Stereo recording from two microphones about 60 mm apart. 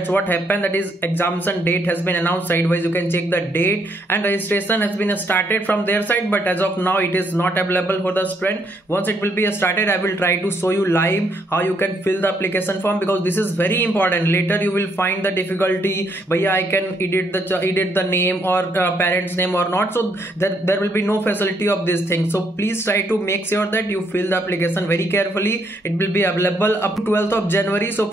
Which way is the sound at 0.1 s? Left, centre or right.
Left.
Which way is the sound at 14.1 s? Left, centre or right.
Left.